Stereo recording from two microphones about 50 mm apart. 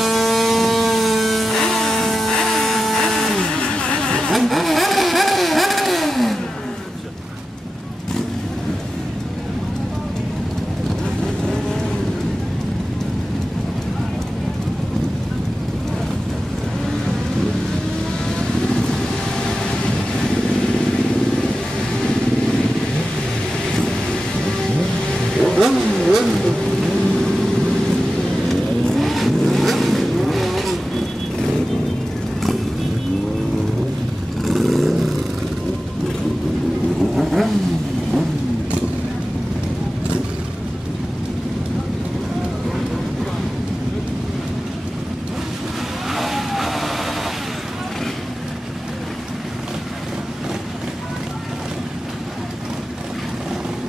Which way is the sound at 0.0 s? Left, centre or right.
Centre.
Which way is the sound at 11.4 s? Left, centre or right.
Centre.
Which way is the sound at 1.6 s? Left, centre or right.
Centre.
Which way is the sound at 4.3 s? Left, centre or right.
Centre.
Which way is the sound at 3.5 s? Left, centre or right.
Centre.